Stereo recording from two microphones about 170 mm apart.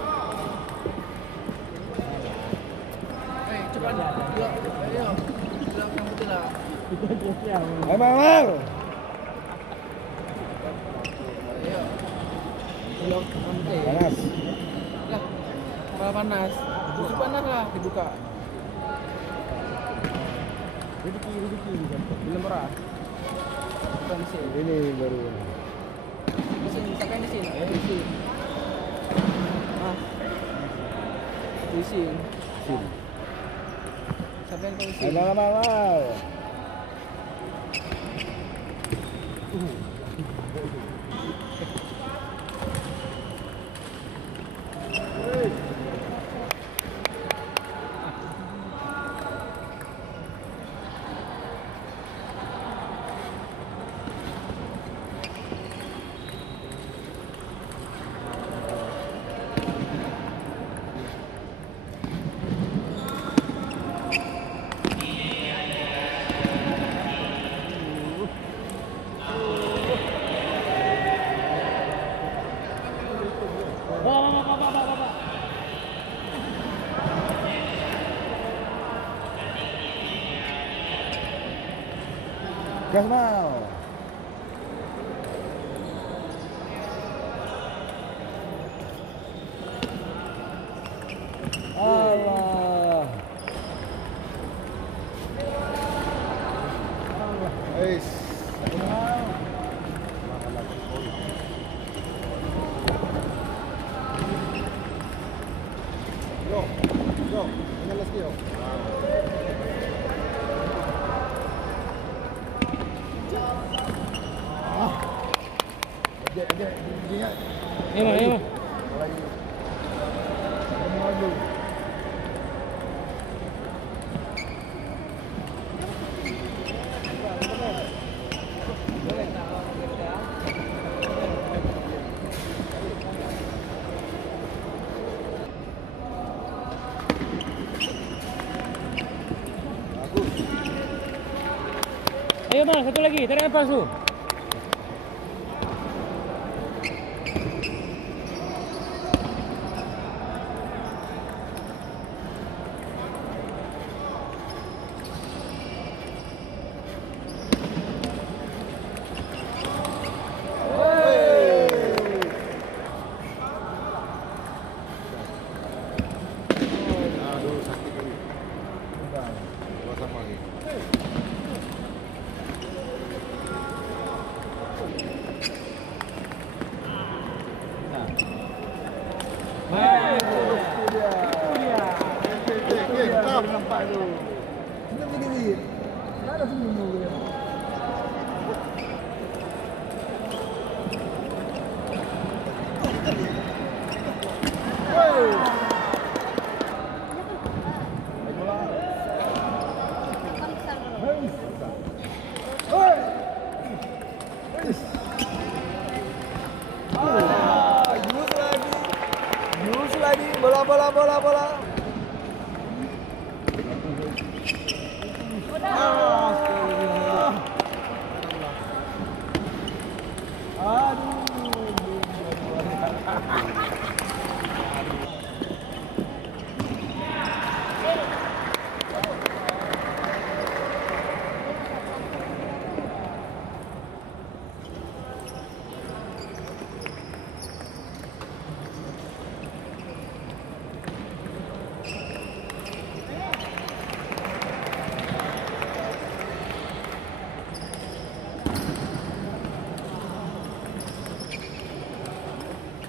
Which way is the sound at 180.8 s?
10° right (ahead or behind).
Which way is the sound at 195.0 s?
30° right (ahead or behind).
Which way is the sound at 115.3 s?
Centre (ahead or behind).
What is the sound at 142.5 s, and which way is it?
Speech, 35° left (ahead or behind).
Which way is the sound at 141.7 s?
20° left (ahead or behind).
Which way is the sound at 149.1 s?
75° left (ahead or behind).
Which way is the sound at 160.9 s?
30° right (ahead or behind).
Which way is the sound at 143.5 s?
25° left (ahead or behind).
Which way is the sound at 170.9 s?
75° left (ahead or behind).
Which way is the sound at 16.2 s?
35° right (ahead or behind).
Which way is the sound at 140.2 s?
25° left (ahead or behind).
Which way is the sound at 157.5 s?
70° left (ahead or behind).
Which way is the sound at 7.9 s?
45° left (ahead or behind).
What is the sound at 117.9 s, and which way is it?
Speech, 40° left (ahead or behind).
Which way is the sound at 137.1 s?
10° left (ahead or behind).